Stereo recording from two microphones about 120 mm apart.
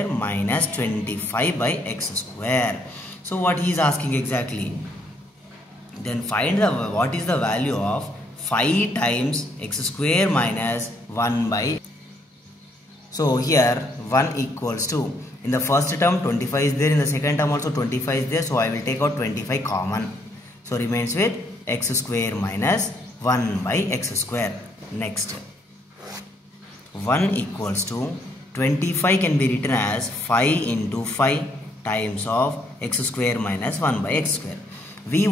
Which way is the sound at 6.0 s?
10° left (ahead or behind).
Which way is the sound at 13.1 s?
30° left (ahead or behind).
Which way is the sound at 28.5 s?
25° left (ahead or behind).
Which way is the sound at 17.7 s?
30° left (ahead or behind).